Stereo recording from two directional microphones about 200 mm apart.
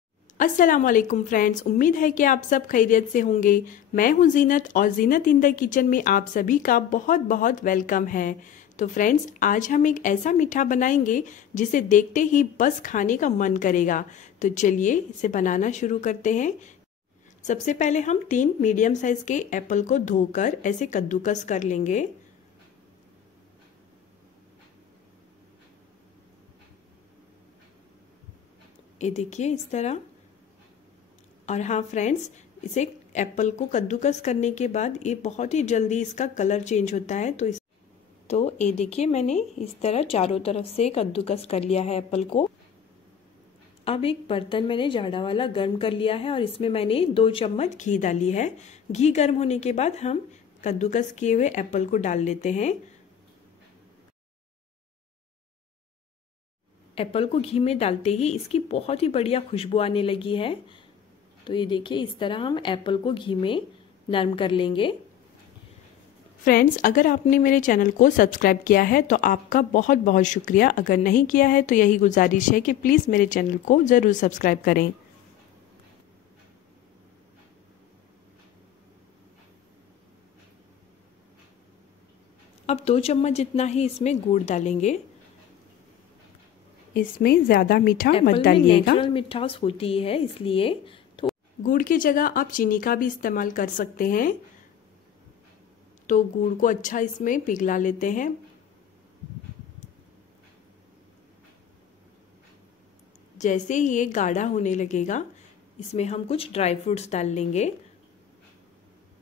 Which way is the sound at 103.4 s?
35° left (ahead or behind).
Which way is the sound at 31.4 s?
35° left (ahead or behind).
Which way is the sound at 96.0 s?
40° left (ahead or behind).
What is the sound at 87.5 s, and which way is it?
Speech, 50° left (ahead or behind).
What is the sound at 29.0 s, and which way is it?
A woman's voice, 35° left (ahead or behind).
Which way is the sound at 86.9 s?
50° left (ahead or behind).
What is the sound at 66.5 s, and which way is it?
A woman's voice, 45° left (ahead or behind).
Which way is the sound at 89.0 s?
25° left (ahead or behind).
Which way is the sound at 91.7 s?
45° left (ahead or behind).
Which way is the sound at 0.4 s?
40° left (ahead or behind).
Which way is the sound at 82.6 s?
30° left (ahead or behind).